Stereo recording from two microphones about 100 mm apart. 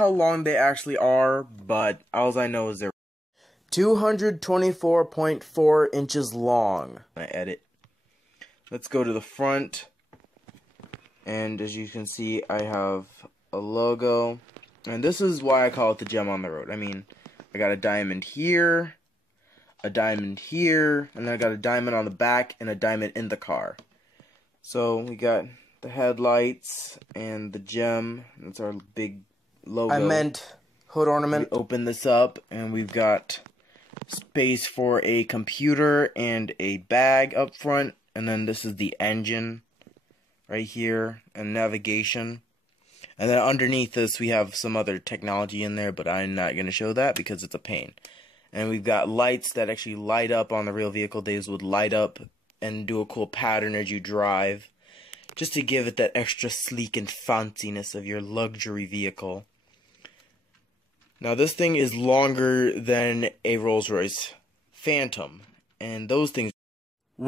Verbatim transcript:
how long they actually are, but all I know is they're two hundred twenty-four point four inches long. I edit. Let's go to the front, and as you can see, I have a logo, and this is why I call it the gem on the road. I mean, I got a diamond here, a diamond here, and then I got a diamond on the back and a diamond in the car. So we got the headlights and the gem. That's our big logo. I meant hood ornament. We open this up and we've got space for a computer and a bag up front, and then this is the engine right here and navigation. And then underneath this we have some other technology in there, but I'm not going to show that because it's a pain. And we've got lights that actually light up on the real vehicle. These would light up and do a cool pattern as you drive, just to give it that extra sleek and fanciness of your luxury vehicle. Now this thing is longer than a Rolls-Royce Phantom, and those things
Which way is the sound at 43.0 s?
90° left.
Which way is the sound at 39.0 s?
35° left (ahead or behind).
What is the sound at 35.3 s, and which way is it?
Speech, 40° left (ahead or behind).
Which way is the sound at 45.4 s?
50° left (ahead or behind).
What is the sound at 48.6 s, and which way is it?
Speech, 40° left (ahead or behind).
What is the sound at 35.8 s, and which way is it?
Speech, 20° left (ahead or behind).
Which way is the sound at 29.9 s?
Centre (ahead or behind).